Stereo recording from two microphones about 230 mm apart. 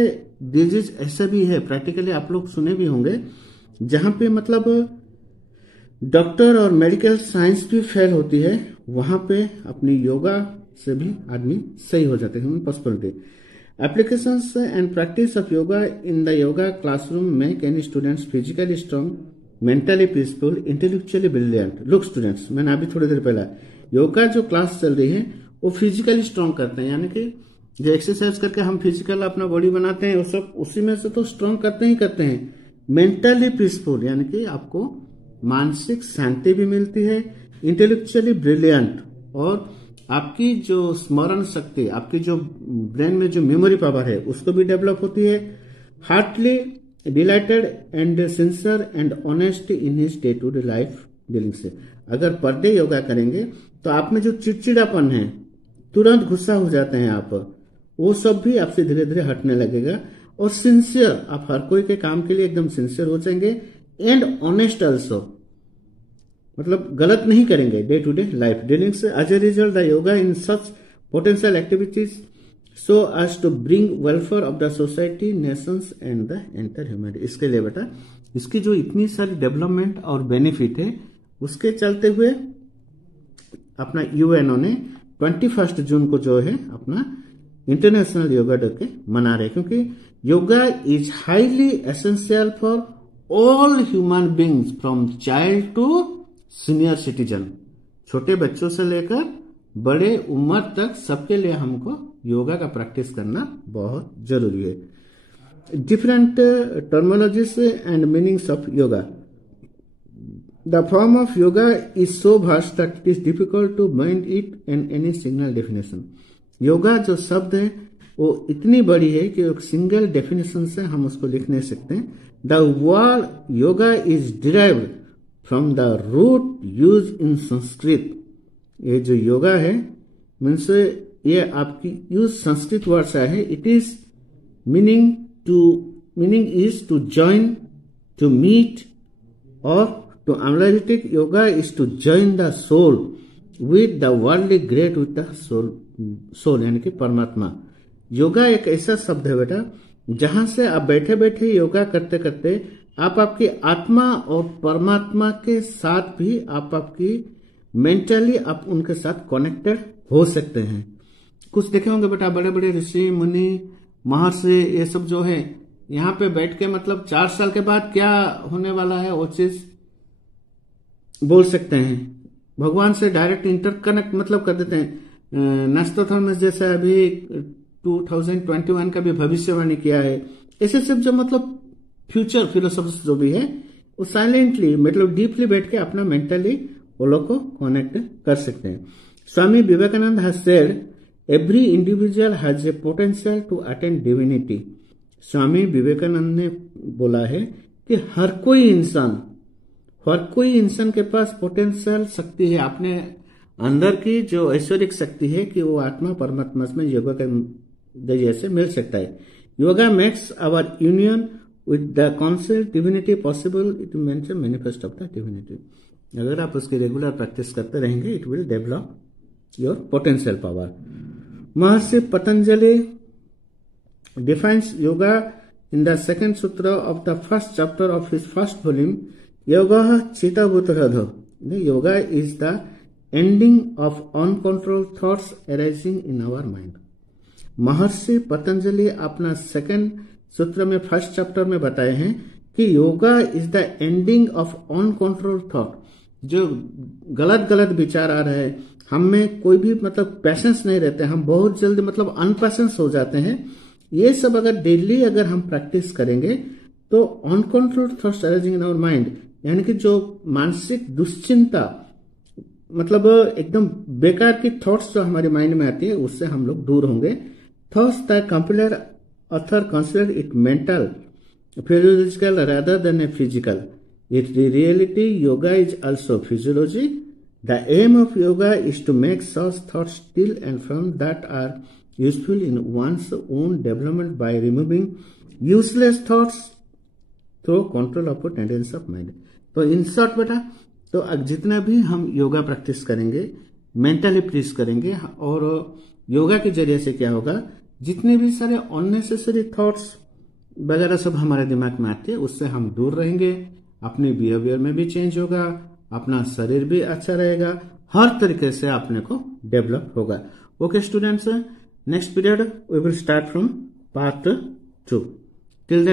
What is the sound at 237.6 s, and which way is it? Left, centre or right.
Speech, centre.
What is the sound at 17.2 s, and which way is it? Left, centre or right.
A man's voice, centre.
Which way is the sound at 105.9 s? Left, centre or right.
Centre.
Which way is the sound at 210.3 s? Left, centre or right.
Centre.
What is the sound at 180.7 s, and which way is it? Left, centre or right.
A man's voice, left.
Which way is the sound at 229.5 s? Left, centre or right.
Centre.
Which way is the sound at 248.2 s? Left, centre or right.
Centre.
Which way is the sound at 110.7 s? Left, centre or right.
Centre.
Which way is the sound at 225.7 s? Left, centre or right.
Centre.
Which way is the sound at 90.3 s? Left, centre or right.
Centre.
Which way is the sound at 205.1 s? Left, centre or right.
Left.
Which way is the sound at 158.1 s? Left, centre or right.
Centre.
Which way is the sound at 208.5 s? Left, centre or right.
Left.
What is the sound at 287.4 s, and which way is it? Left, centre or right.
Speech, centre.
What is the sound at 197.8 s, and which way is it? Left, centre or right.
A man's voice, centre.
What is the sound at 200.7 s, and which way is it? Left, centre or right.
A man's voice, centre.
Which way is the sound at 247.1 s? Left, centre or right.
Centre.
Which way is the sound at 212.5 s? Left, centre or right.
Centre.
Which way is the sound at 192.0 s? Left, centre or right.
Left.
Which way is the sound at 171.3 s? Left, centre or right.
Centre.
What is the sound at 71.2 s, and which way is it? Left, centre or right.
Speech, centre.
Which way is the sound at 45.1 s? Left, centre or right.
Centre.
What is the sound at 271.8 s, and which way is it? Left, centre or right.
A man's voice, centre.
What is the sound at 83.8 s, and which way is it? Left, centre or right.
Speech, centre.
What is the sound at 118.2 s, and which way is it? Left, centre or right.
A man's voice, centre.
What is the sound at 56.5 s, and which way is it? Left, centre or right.
A man's voice, centre.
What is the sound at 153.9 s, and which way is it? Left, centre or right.
Speech, centre.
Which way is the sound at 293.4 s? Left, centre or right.
Centre.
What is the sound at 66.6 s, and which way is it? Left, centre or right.
Speech, centre.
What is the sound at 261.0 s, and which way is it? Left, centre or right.
A man's voice, centre.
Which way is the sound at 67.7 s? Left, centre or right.
Left.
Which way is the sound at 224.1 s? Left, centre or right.
Centre.